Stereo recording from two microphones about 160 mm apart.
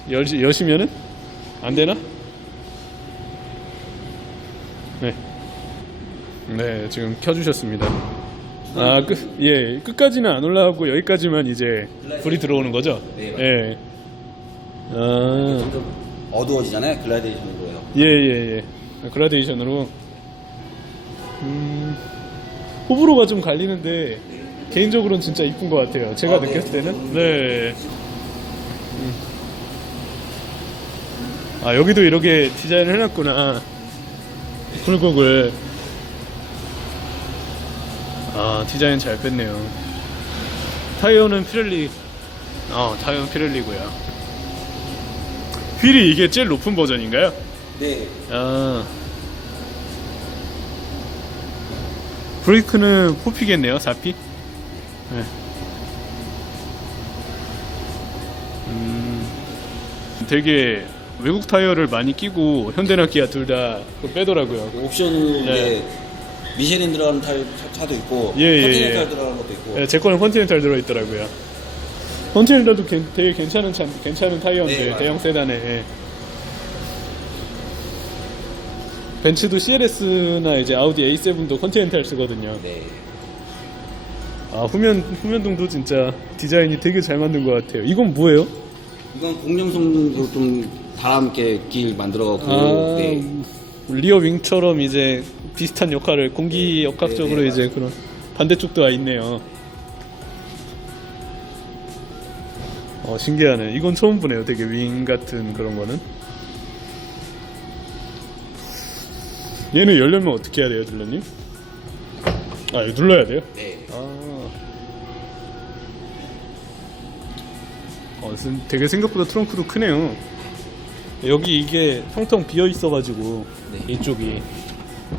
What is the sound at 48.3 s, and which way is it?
A man's voice, centre (ahead or behind).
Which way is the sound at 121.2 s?
Centre (ahead or behind).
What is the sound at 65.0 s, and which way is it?
A man's voice, 45° left (ahead or behind).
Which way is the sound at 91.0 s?
35° left (ahead or behind).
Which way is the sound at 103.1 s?
20° right (ahead or behind).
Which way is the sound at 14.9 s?
35° right (ahead or behind).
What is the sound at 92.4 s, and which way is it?
Speech, 25° right (ahead or behind).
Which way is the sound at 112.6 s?
35° right (ahead or behind).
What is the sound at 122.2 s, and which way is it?
Speech, centre (ahead or behind).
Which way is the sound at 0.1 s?
10° right (ahead or behind).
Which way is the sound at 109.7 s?
25° right (ahead or behind).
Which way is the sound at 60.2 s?
Centre (ahead or behind).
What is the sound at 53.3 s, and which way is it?
Speech, 5° left (ahead or behind).